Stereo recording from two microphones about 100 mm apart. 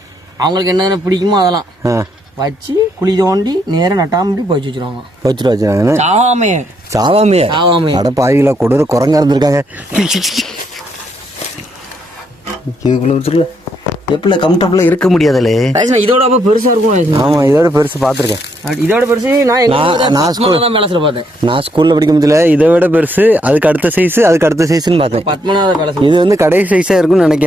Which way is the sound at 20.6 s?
70° right (ahead or behind).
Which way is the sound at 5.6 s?
30° right (ahead or behind).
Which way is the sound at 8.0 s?
30° right (ahead or behind).